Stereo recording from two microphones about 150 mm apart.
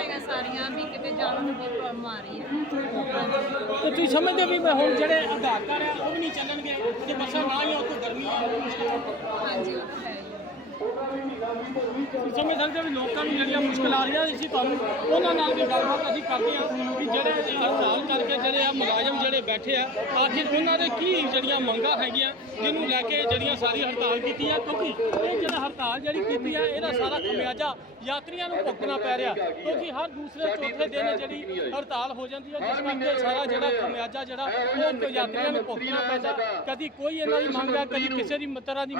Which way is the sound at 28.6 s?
Centre (ahead or behind).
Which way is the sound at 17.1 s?
70° right (ahead or behind).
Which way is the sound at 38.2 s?
Centre (ahead or behind).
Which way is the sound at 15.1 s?
Centre (ahead or behind).